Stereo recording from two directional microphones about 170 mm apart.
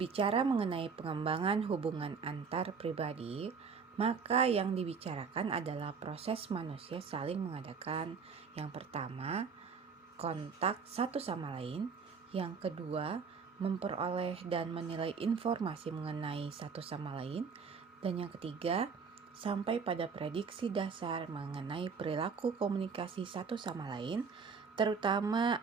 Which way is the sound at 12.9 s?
35° right (ahead or behind).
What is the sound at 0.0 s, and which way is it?
A woman's voice, 35° right (ahead or behind).